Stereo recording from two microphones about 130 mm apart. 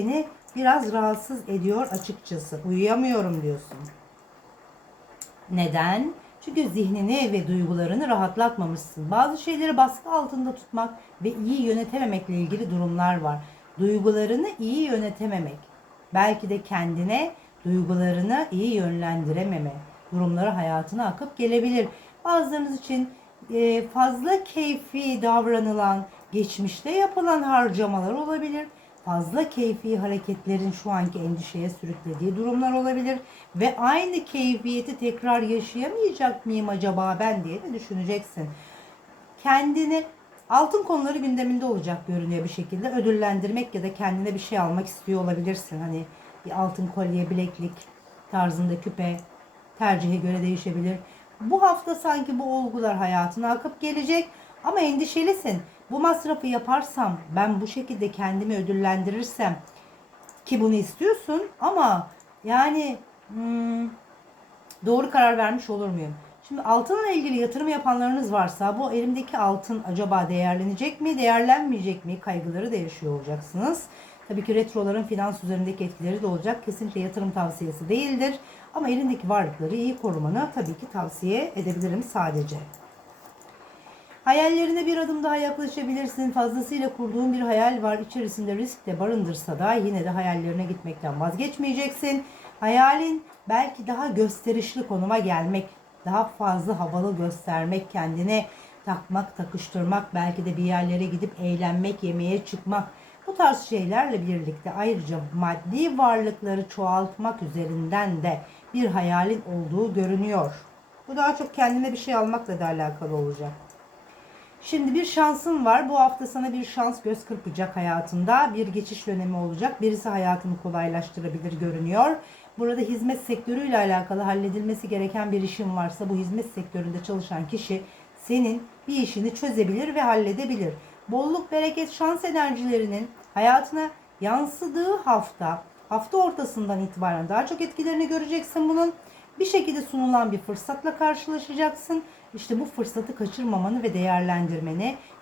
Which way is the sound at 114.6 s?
15° right (ahead or behind).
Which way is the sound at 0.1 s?
20° right (ahead or behind).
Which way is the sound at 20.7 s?
10° right (ahead or behind).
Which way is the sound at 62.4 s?
15° right (ahead or behind).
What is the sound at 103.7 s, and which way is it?
A woman's voice, 15° right (ahead or behind).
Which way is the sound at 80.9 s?
20° right (ahead or behind).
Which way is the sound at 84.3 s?
15° right (ahead or behind).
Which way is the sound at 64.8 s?
15° right (ahead or behind).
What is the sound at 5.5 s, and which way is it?
A woman's voice, 15° right (ahead or behind).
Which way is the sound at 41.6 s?
15° right (ahead or behind).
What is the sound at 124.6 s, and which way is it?
Speech, 10° right (ahead or behind).